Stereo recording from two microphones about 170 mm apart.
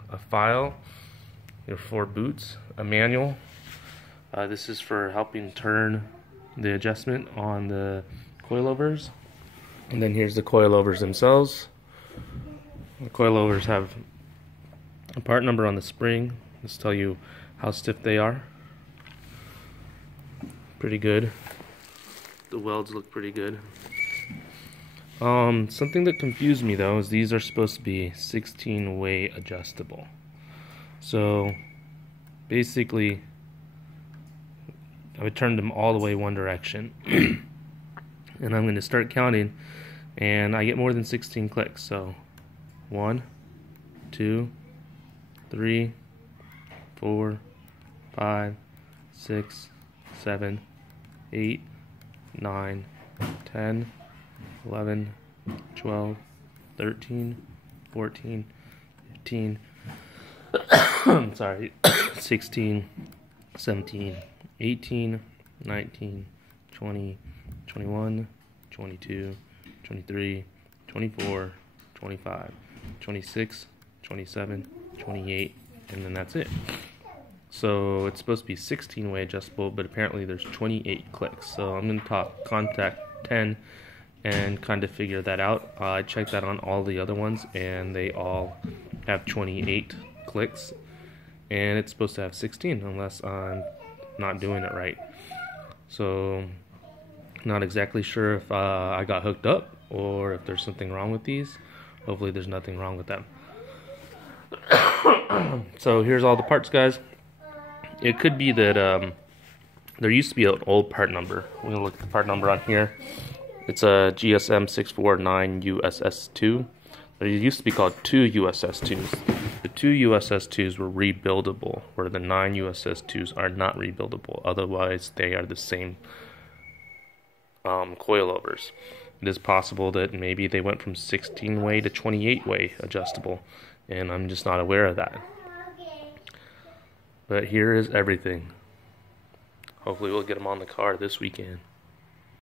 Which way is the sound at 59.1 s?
5° right (ahead or behind).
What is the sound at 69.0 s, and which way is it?
Speech, 60° right (ahead or behind).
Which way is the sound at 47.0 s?
5° right (ahead or behind).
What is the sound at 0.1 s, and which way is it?
Speech, 5° left (ahead or behind).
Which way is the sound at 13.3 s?
Centre (ahead or behind).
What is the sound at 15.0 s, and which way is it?
Speech, centre (ahead or behind).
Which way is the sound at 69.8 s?
5° right (ahead or behind).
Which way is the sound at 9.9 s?
20° left (ahead or behind).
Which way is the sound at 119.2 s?
10° left (ahead or behind).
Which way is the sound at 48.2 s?
Centre (ahead or behind).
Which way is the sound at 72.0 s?
5° right (ahead or behind).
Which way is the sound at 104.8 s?
20° left (ahead or behind).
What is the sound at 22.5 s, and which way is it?
Speech, centre (ahead or behind).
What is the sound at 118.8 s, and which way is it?
Speech, centre (ahead or behind).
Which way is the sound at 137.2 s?
10° left (ahead or behind).